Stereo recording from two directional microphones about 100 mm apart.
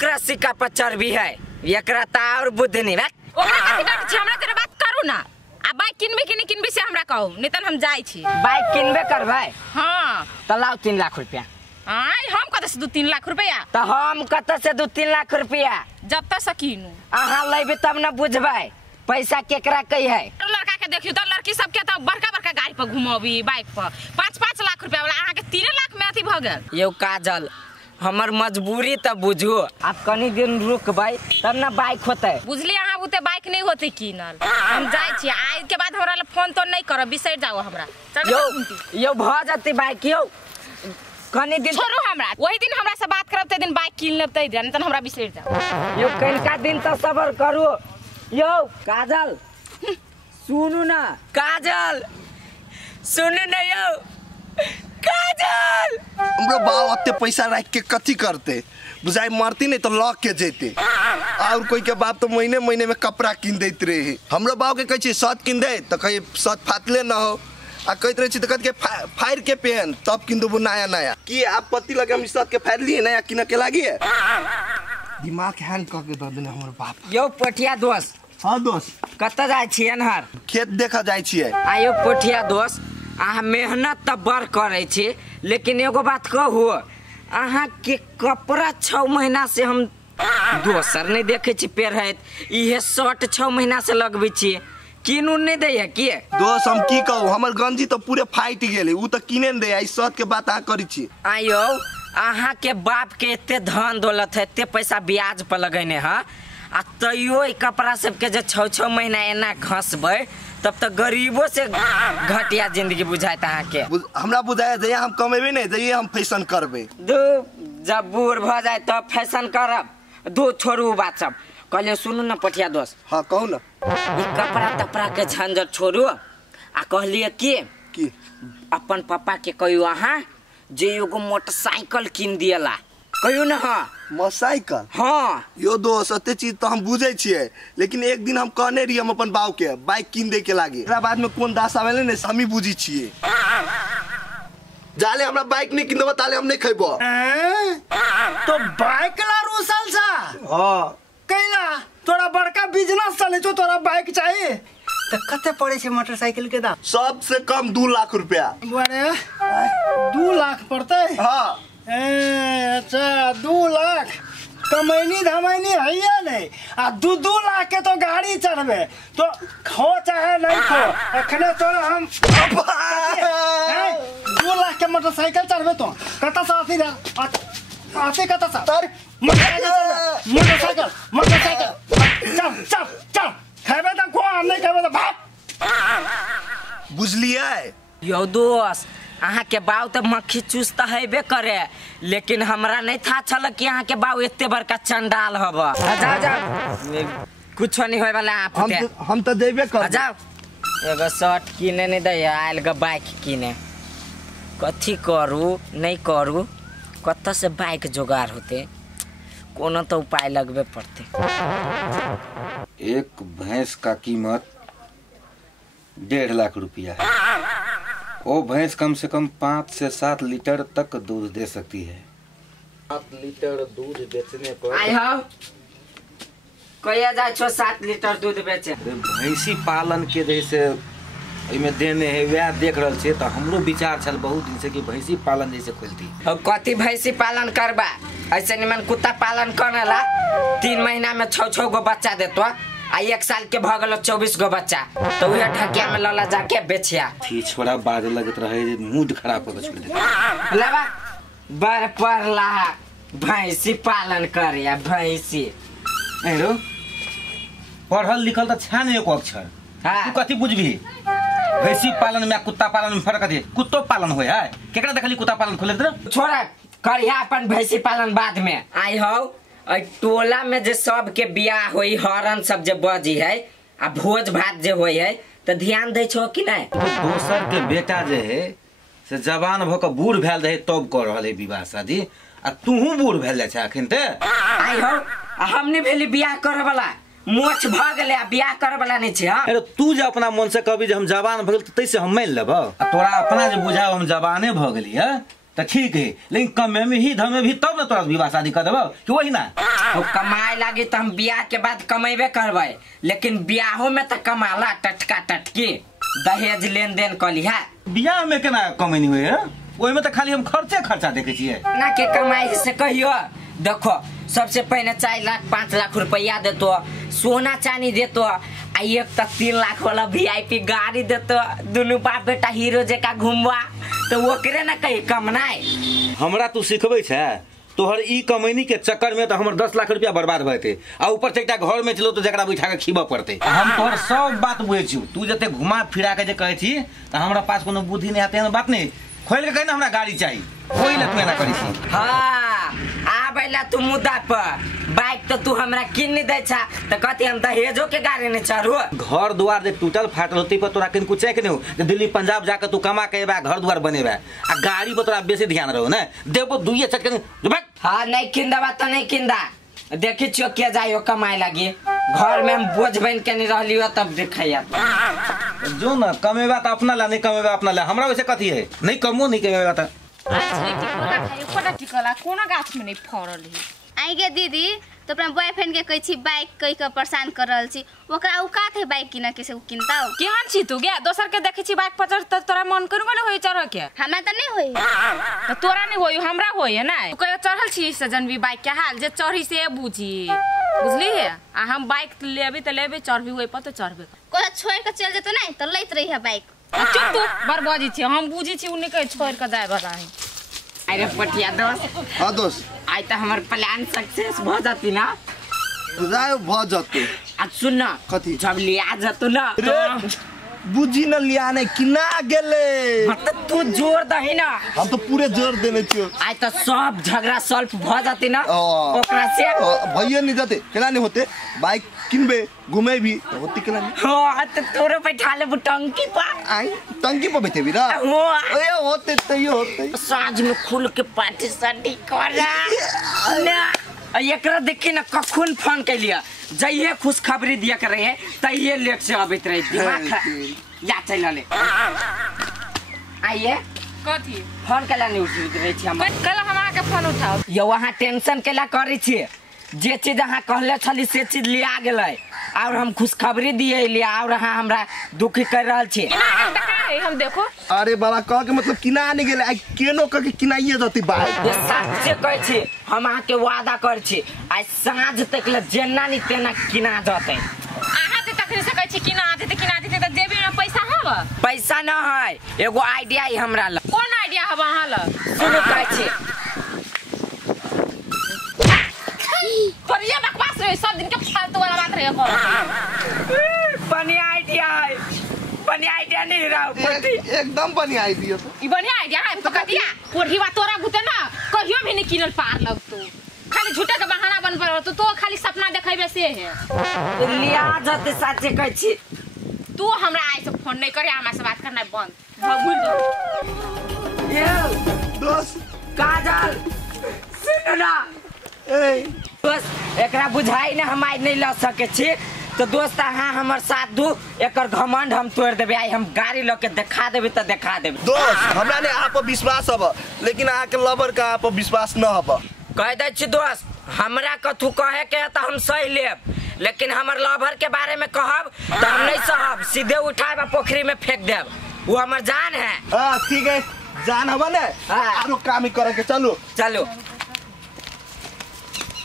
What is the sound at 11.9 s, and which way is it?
Speech, 10° right (ahead or behind).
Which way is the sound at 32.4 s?
5° right (ahead or behind).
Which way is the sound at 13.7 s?
10° left (ahead or behind).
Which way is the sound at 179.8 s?
20° right (ahead or behind).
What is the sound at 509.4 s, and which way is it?
Speech, 10° left (ahead or behind).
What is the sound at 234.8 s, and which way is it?
Speech, 5° right (ahead or behind).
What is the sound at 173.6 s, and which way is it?
Music, centre (ahead or behind).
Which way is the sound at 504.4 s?
Centre (ahead or behind).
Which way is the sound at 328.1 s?
10° right (ahead or behind).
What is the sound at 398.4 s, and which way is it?
A man's voice, centre (ahead or behind).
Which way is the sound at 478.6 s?
Centre (ahead or behind).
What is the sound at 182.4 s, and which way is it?
A man's voice, 5° left (ahead or behind).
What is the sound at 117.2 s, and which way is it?
A man's voice, 5° right (ahead or behind).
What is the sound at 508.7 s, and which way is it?
Speech, 5° right (ahead or behind).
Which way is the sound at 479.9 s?
Centre (ahead or behind).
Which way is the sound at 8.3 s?
5° left (ahead or behind).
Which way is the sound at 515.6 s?
10° left (ahead or behind).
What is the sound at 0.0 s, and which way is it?
Speech, 5° right (ahead or behind).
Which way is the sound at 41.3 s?
5° left (ahead or behind).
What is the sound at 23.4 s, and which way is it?
A woman's voice, centre (ahead or behind).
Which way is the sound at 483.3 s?
15° left (ahead or behind).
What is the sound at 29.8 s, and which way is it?
Speech, 15° left (ahead or behind).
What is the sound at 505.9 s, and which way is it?
Speech, 15° left (ahead or behind).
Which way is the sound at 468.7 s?
5° left (ahead or behind).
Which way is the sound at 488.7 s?
5° left (ahead or behind).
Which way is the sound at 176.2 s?
5° left (ahead or behind).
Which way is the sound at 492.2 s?
5° left (ahead or behind).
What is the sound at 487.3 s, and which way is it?
Speech, 10° right (ahead or behind).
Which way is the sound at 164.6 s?
Centre (ahead or behind).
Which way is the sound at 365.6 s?
5° right (ahead or behind).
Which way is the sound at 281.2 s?
5° right (ahead or behind).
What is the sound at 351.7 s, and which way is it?
Speech, 15° right (ahead or behind).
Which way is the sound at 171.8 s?
5° left (ahead or behind).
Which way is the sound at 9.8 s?
5° right (ahead or behind).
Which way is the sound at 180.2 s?
Centre (ahead or behind).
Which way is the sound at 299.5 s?
Centre (ahead or behind).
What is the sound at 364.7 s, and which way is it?
Dog, centre (ahead or behind).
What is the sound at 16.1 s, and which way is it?
Speech, 10° right (ahead or behind).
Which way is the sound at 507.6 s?
20° left (ahead or behind).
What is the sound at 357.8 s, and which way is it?
Speech, centre (ahead or behind).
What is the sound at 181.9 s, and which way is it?
Whip, centre (ahead or behind).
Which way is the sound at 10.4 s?
10° left (ahead or behind).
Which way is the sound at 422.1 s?
5° left (ahead or behind).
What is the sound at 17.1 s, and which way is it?
Speech, centre (ahead or behind).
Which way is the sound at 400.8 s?
Centre (ahead or behind).